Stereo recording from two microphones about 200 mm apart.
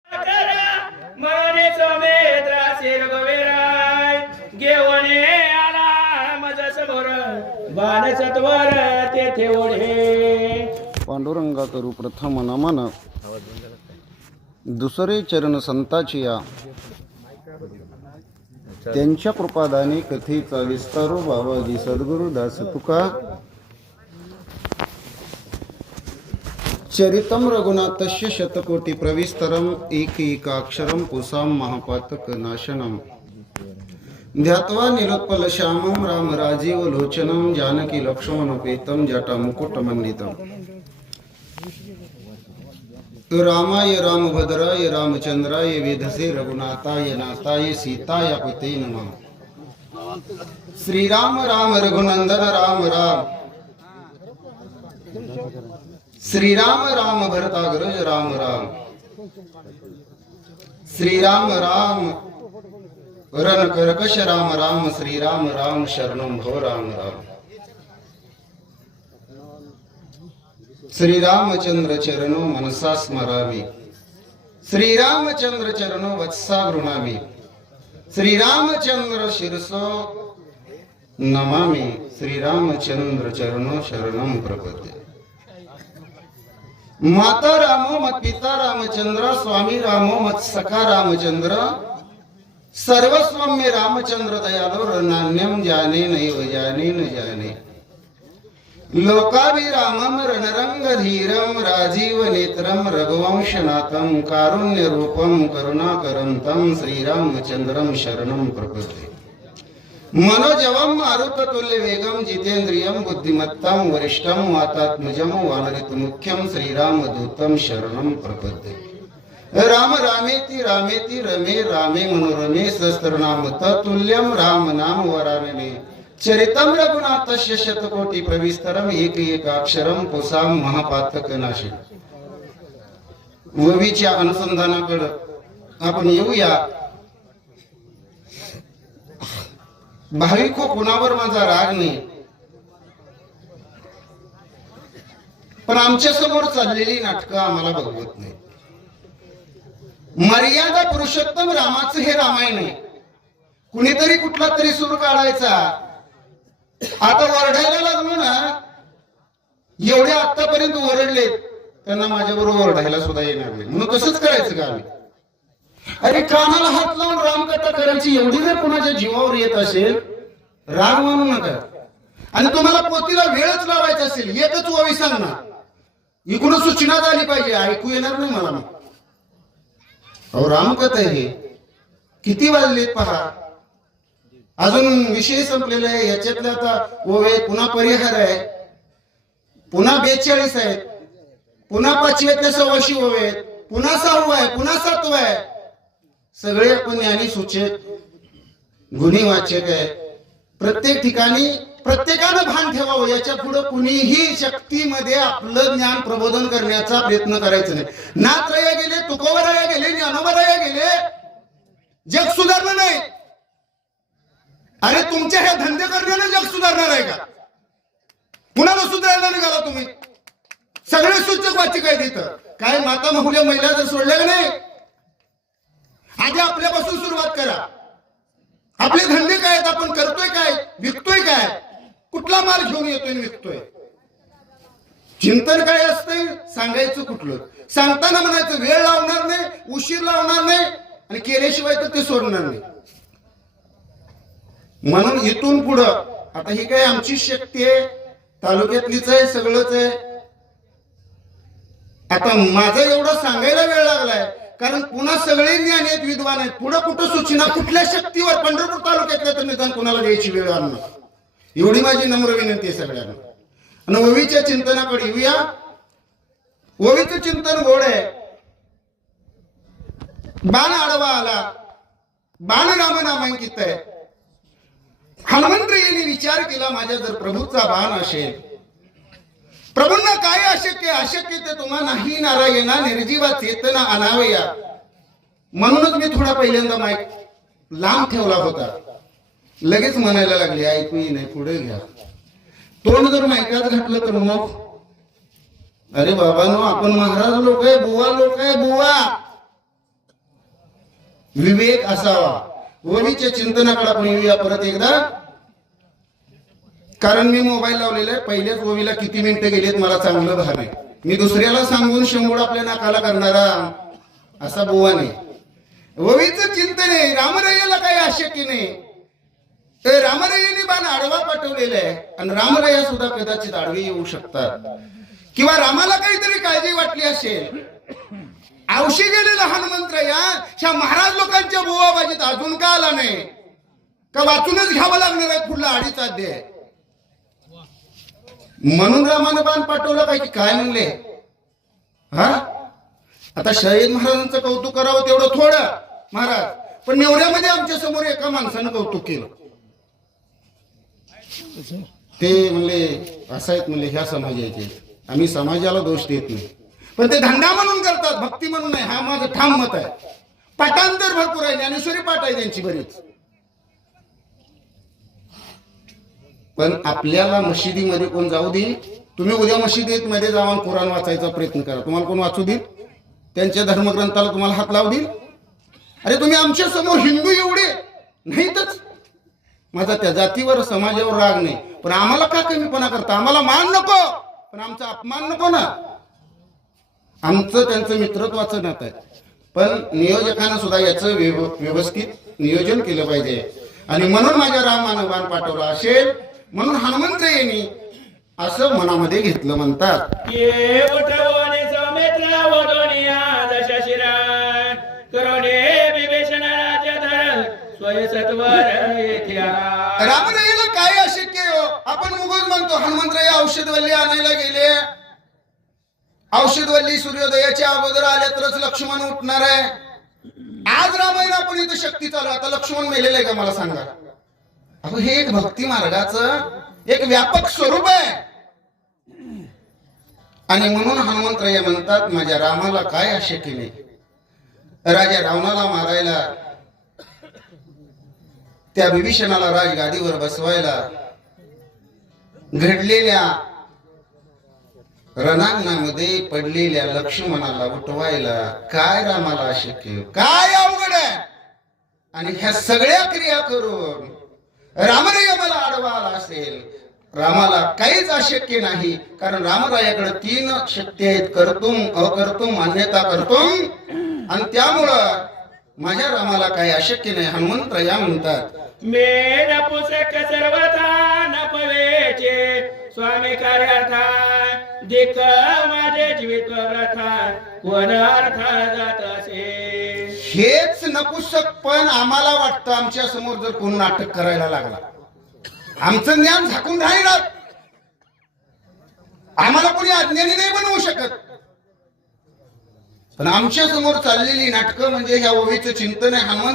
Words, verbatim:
माने समेत्राचे रघुवीराय घेऊने आला माझ्या समोर वान सत्वर तेथे ओढे पांडुरंगा करू प्रथम नमन दुसरे चरण संताची या त्यांच्या कृपादाने कथेचा विस्तारो बाबाजी सद्गुरुदास तुका चरितम रघुनाथस्य शतकोटी प्रविस्तरम एक एकाक्षरम पुसाम महापातक नाशनम ध्यात्वा निलोत्पल श्यामम राम राजीव लोचनम जानकी लक्ष्मणोपेतम जटा मुकुटमंडितम रामाय रामभद्राय रामचंद्राय वेधसे रघुनाथाय नाथाय सीताय पते नमः। श्रीराम राम रघुनंदन राम राम श्रीराम राम भरताग्रज राम राम श्रीराम राम रण कर्कश राम राम श्रीराम राम शरणं भव राम राम श्री रामचंद्र चरणो मनसा स्मरामि श्री रामचंद्र चरणो वत्सा गृणामि श्री रामचंद्र शिरसो नमामि श्री रामचंद्र चरणो शरणं प्रपद्ये। माता रामो मत पिता रामचंद्र स्वामी रामो मत सखा रामचंद्र सर्वस्वं मे रामचंद्र दयालो रणान्यम जाने नैव जाने न जाने लोकाभिरामम रणरंग धीरम राजीव नेत्रम रघुवंशनाथम कारुण्य रूपम करुणाकरम तम श्रीरामचंद्रम शरणं प्रपद्ये। मनोजवम मारुततुल्य वेगम जितेन्द्रियम बुद्धिमत्तम वरिष्ठम वातात्मजम वानरित मुख्यम श्रीरामदूतम शरणं प्रपद्ये। राम रामेति रामेति रमे रामे मनोरमे सहस्रनाम तत्तुल्यम राम नाम वरानने चरितम रघुनाथस्य शतकोटी प्रविस्तरम एक एकाक्षरम पुसाम महापातक नाशे। ववीच्या अनुसंधानाकडे आपण येऊया। भाविको कुणावर माझा राग नाही, पण आमच्या समोर चाललेली नाटकं आम्हाला बघवत नाही। मर्यादा पुरुषोत्तम रामाचं हे रामायण आहे। कुणीतरी कुठला तरी सूर काढायचा, आता ओरडायला लागलो ना, एवढे आतापर्यंत ओरडले त्यांना माझ्या बरोबर ओरडायला सुद्धा येणार नाही, म्हणून तसंच करायचं का आम्ही? अरे कानाला हात लावून रामकथा करायची एवढी जर कोणाच्या जीवावर येत असेल राग मानू नका। आणि तुम्हाला पोतीला वेळच लावायचा असेल एकच ओवी सांग ना, इकडून सूचना झाली पाहिजे, ऐकू येणार नाही मला। अहो रामकथा आहे, किती वाजलेत पहा, अजून विषय संपलेला आहे, याच्यातल्या आता ओवे पुन्हा परिहार आहे, पुन्हा बेचाळीस आहेत, पुन्हा पाचव्यातल्या सव्वाशी ओवे आहेत, पुन्हा सहावा आहे, पुन्हा सातवा आहे। सगळे आपण ज्ञानी सूचक गुणी वाचक आहे। प्रत्येक ठिकाणी प्रत्येकानं भान ठेवावं, याच्या पुढे कुणीही शक्तीमध्ये आपलं ज्ञान प्रबोधन करण्याचा प्रयत्न करायचा नाही। नाथराया गेले, तुकोबराया गेले, ज्ञानोबराया गेले, जग सुधारलं नाही। अरे तुमच्या ह्या धंदे करण्याने जग सुधारणार आहे का? कुणाला सुधारायला निघाला तुम्ही? सगळे सूचक वाचिक आहेत इथं। काय माता महुल्या महिला जर सोडल्या का नाही? आधी आपल्यापासून सुरुवात करा। आपले धंदे काय आहेत, आपण करतोय काय, विकतोय काय, कुठला माल घेऊन येतोय विकतोय? चिंतन काय असतंय, सांगायचं कुठलं, सांगताना म्हणायचं वेळ लावणार नाही, उशीर लावणार नाही, आणि केल्याशिवाय तर ते सोडणार नाही। म्हणून इथून पुढं आता ही काय आमची शक्ती आहे, तालुक्यातलीच आहे, सगळंच आहे। आता माझं एवढं सांगायला वेळ लागलाय कारण पुन्हा सगळे ज्ञानी आहेत, विद्वान आहेत। पुढे कुठं सूचना कुठल्या शक्तीवर पंढरपूर तालुक्यातल्या तर निदान कोणाला द्यायची वेळ आणणं, एवढी माझी नम्र विनंती आहे सगळ्यांना। आणि ओवीच्या चिंतनाकडे येऊया। ओवीचं चिंतन गोड आहे. बाण आडवा आला, बाण राम नामांकित आहे. हनुमंत यांनी विचार केला, माझ्या जर प्रभूचा बाण असेल, प्रभूंना काय अशक्य अशक्य ते तुम्हा नाही नारायणा निर्जीवा चेतना आणावया. म्हणूनच मी थोडा पहिल्यांदा माईक लांब ठेवला होता. लगेच म्हणायला लागले ऐकू नाही, पुढे घ्या. तोंड जर माईकात घातलं तर मग अरे बाबा नो आपण महाराज लोक आहे, बुवा लोक आहे, बुवा. विवेक असावा. ओवीच्या चिंतनाकडे आपण येऊया परत एकदा, कारण मी मोबाईल लावलेला आहे. पहिल्याच ओवीला किती मिनिटं गेलेत मला चांगलं भान. मी दुसऱ्याला सांगून शंभर आपल्या नाकाला करणारा असा बुवा नाही. ओवीचं चिंतन आहे. रामरायाला काही अशक्य नाही. रामरायाने बाण आडवा पाठवलेला आहे आणि रामराया सुद्धा कदाचित आडवे येऊ शकतात, किंवा रामाला काहीतरी काळजी वाटली असेल. आवशी गेलेला हनुमंतराया ह्या महाराज लोकांच्या बुवाबाजीत अजून का आला नाही? का वाचूनच घ्यावं लागणार आहे पुढला अडीच अध्याय? म्हणून रामानं बाण पाठवलं पाहिजे काय म्हणले? हा आता शहीद महाराजांचं कौतुक करावं तेवढं थोडं महाराज, पण नेवऱ्यामध्ये आमच्या समोर एका माणसानं कौतुक केलं. ते म्हणले असं आहेत म्हणले ह्या समाजाचे, आम्ही समाजाला दोष देत नाही, पण ते धंदा म्हणून करतात, भक्ती म्हणून नाही. हा माझं ठाम मत आहे. पाठांतर भरपूर आहे, ज्ञानेश्वरी पाठ आहे त्यांची बरीच. पण आपल्याला मशिदीमध्ये कोण जाऊ दे, तुम्ही उद्या मशिदीत मध्ये जाऊन कुराण वाचायचा प्रयत्न करा, तुम्हाला कोण वाचू देईल? त्यांच्या धर्मग्रंथाला तुम्हाला हात लावू देईल? अरे तुम्ही आमच्या समोर हिंदू एवढे नाहीतच. माझा त्या जातीवर समाजावर राग नाही, पण आम्हाला का कमीपणा करता? आम्हाला मान नको पण आमचा अपमान नको ना. आमचं त्यांचं मित्रत्वाचं नातं आहे, पण नियोजकांना सुद्धा याचं व्यवस्थित नियोजन केलं पाहिजे. आणि म्हणून माझ्या रामानं बाण पाठवला असेल, म्हणून हनुमंत यांनी असं मनामध्ये घेतलं. म्हणतात रामरायाला काय अशक्य हो? आपण मुगोज म्हणतो हनुमंतराया औषधवल्ली आणायला गेले, औषधवल्ली सूर्योदयाच्या अगोदर आल्या तरच लक्ष्मण उठणार आहे. आज रामायण आपण इथं शक्ती चालू, आता लक्ष्मण मेलेलं आहे का मला सांगा? अहो हे एक भक्ती मार्गाचं एक व्यापक स्वरूप आहे. आणि म्हणून हनुमंतराया म्हणतात माझ्या रामाला काय अशक्य नाही. राजा रावणाला मारायला, त्या विभीषणाला राजगादीवर बसवायला, घडलेल्या रणांगणामध्ये पडलेल्या लक्ष्मणाला उठवायला काय रामाला अशक्य? काय अवघड आहे? आणि ह्या सगळ्या क्रिया करून रामराया मला आडवा आला असेल, रामाला काहीच अशक्य नाही. कारण रामरायाकडे तीन शक्ती आहेत, कर्तुम, अकर्तुम, मान्यता कर्तुम. आणि त्यामुळं माझ्या रामाला काही अशक्य नाही. हनुमंतराया म्हणतात मे नपुसक सर्वथा नपवेचे स्वामी कार्याथा देख माझे जीवित व्रथा कोण अर्था जात असे. हेच नपुसक पण आम्हाला वाटतं आमच्या समोर जर कोण नाटक करायला लागला, आमचं ज्ञान झाकून राहिलं, आम्हाला कोणी अज्ञानी नाही बनवू शकत. पण आमच्या समोर चाललेली नाटकं म्हणजे ह्या ओवीचं चिंतन आहे. हनुमंत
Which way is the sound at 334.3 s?
10° left (ahead or behind).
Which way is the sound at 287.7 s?
10° left (ahead or behind).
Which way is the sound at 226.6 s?
10° left (ahead or behind).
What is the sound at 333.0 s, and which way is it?
Speech, 5° right (ahead or behind).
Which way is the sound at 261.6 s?
10° left (ahead or behind).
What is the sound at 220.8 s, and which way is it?
Speech, 15° left (ahead or behind).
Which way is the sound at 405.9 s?
35° right (ahead or behind).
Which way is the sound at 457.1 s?
20° right (ahead or behind).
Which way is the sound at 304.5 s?
15° left (ahead or behind).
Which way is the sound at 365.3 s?
45° left (ahead or behind).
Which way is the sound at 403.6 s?
35° right (ahead or behind).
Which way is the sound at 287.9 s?
10° right (ahead or behind).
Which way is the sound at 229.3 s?
10° left (ahead or behind).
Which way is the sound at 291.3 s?
15° left (ahead or behind).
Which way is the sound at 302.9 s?
15° left (ahead or behind).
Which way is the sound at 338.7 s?
10° left (ahead or behind).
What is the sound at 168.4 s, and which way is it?
A man's voice, 15° left (ahead or behind).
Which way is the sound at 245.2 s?
15° left (ahead or behind).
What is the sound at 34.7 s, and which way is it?
A man's voice, 15° right (ahead or behind).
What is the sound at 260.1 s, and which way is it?
A man's voice, 10° left (ahead or behind).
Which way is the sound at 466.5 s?
5° right (ahead or behind).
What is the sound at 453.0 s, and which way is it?
Chant, 20° right (ahead or behind).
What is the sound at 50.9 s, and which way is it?
A man's voice, 5° left (ahead or behind).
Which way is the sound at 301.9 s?
5° right (ahead or behind).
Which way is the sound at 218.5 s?
10° left (ahead or behind).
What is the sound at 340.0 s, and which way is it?
Speech, 10° right (ahead or behind).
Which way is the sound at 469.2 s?
20° right (ahead or behind).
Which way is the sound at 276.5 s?
5° right (ahead or behind).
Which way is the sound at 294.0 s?
5° right (ahead or behind).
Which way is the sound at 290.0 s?
5° right (ahead or behind).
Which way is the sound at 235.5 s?
10° left (ahead or behind).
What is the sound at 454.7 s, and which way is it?
A man's voice, 5° right (ahead or behind).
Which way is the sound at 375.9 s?
15° left (ahead or behind).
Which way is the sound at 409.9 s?
Centre (ahead or behind).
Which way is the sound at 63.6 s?
15° right (ahead or behind).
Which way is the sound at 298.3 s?
15° left (ahead or behind).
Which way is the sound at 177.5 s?
10° left (ahead or behind).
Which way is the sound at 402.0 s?
20° right (ahead or behind).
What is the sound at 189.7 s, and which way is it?
Speech, 15° left (ahead or behind).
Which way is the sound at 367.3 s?
20° left (ahead or behind).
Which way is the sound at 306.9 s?
10° left (ahead or behind).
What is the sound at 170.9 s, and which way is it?
A man's voice, 5° right (ahead or behind).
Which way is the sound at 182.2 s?
15° left (ahead or behind).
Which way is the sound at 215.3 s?
15° left (ahead or behind).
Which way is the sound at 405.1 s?
35° right (ahead or behind).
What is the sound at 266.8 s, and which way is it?
A man's voice, 10° left (ahead or behind).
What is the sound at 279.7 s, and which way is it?
A man's voice, 15° left (ahead or behind).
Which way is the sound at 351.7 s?
55° left (ahead or behind).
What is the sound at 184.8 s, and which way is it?
A man's voice, 15° left (ahead or behind).